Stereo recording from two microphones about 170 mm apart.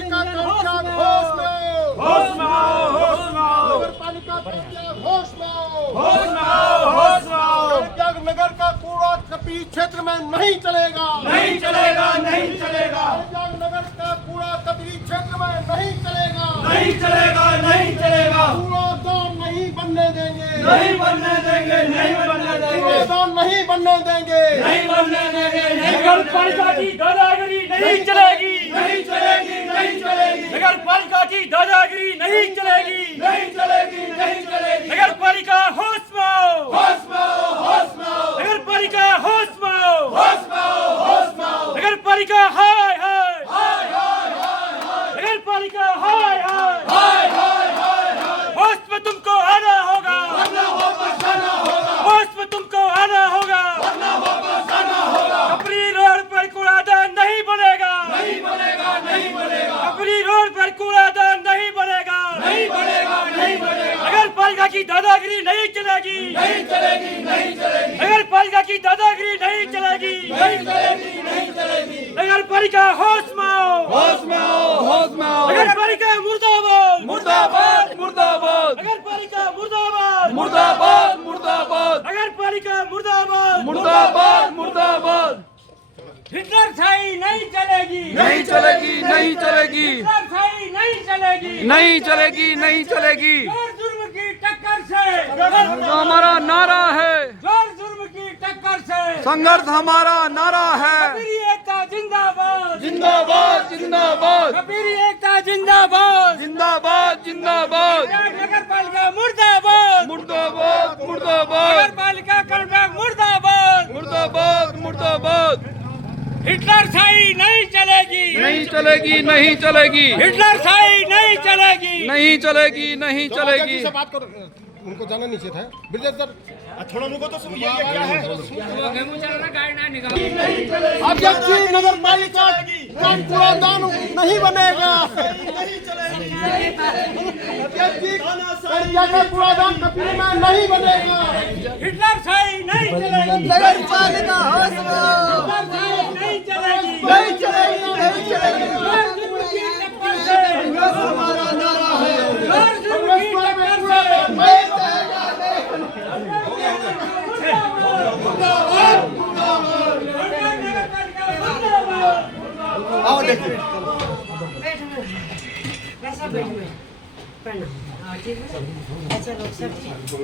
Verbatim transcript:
नगर का कूड़ा कभी क्षेत्र में नहीं चलेगा, नहीं चलेगा, नहीं चलेगा। नगर का कूड़ा कभी क्षेत्र में नहीं चलेगा, नहीं चलेगा, नहीं चलेगा। कूड़ादान नहीं बनने देंगे, नहीं बनने देंगे, नहीं बनने देंगे। कूड़ादान नहीं बनने देंगे, नहीं बनने देंगे। नगर पालिका की दादागिरी नहीं चलेगी, नहीं चलेगी, नहीं चलेगी। नगर पालिका की दादागिरी नहीं चलेगी, नहीं चलेगी, नहीं चलेगी। नगर पालिका होश में आओ, होश में आओ, होश में आओ। नगर पालिका होश में आओ, होश में आओ, होश में आओ। नगर पालिका हाय हाय हाय हाय हाय। नगर पालिका हाय हाय हाय हाय हाय। होश में तुमको आना होगा, वरना वापस जाना होगा। होश में तुमको आना होगा, वरना वापस जाना होगा। कपरी रोड पर कूड़ादान नहीं बनेगा, नहीं बनेगा, नहीं बनेगा। कपरी रोड पर कूड़ादान नहीं बनेगा, नहीं बनेगा, नहीं बनेगा। नगर पालिका की दादागिरी नहीं चलेगी, नहीं चलेगी, नहीं चलेगी। नगर पालिका की दादागिरी नहीं चलेगी, नहीं चलेगी, नहीं चलेगी। नगर पालिका होश में आओ, होश में आओ, होश में आओ। नगर पालिका मुर्दाबाद, मुर्दाबाद, मुर्दाबाद। नगर पालिका मुर्दाबाद, मुर्दाबाद, मुर्दाबाद। नगर पालिका मुर्दाबाद, मुर्दाबाद, मुर्दाबाद। हिटलरशाही नहीं चलेगी, नहीं चलेगी, नहीं चलेगी। हिटलरशाही नहीं चलेगी, नहीं चलेगी, नहीं चलेगी। जोर जुर्म की टक्कर से हमारा नारा है, जोर जुर्म की टक्कर से संघर्ष हमारा नारा है। कबीरी एकता जिंदाबाद, जिंदाबाद, जिंदाबाद। कबीरी एकता जिंदाबाद, जिंदाबाद, जिंदाबाद। नगर पालिका मुर्दाबाद, मुर्दाबाद, मुर्दाबाद। नगर पालिका कर्मचारी मुर्दाबाद, मुर्दाबाद, मुर्दाबाद। हिटलरशाही नहीं चलेगी, नहीं चलेगी, नहीं चलेगी। हिटलरशाही नहीं चलेगी, नहीं चलेगी, नहीं चलेगी। बात करो, उनको जाना नीचे था। ब्रिजेश सर थोड़ा रुको तो सुनिए, ये क्या है? अध्यक्ष नगर पालिका कूड़ादान नहीं बनेगा, कूड़ादान कपड़े में नहीं बनेगा। हिटलरशाही नहीं चलेगी, नगर पालिका होश में नहीं चलेगी, नहीं चलेगी, नहीं चलेगी। हमारा नारा है, आओ देखिए।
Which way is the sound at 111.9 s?
40° left (ahead or behind).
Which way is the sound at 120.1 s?
35° left (ahead or behind).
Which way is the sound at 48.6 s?
Centre (ahead or behind).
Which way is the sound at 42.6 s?
Centre (ahead or behind).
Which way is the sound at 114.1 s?
Centre (ahead or behind).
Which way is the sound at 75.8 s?
15° right (ahead or behind).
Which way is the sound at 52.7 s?
5° right (ahead or behind).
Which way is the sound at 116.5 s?
50° left (ahead or behind).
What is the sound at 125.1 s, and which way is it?
Speech, 90° left.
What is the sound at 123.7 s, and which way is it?
Speech, 55° left (ahead or behind).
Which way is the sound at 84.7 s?
10° right (ahead or behind).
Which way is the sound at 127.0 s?
50° left (ahead or behind).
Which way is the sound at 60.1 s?
5° right (ahead or behind).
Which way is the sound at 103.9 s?
Centre (ahead or behind).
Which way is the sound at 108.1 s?
85° left.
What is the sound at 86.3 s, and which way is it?
Speech, 55° left (ahead or behind).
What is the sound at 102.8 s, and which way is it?
Battle cry, 90° left.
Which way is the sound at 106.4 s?
20° left (ahead or behind).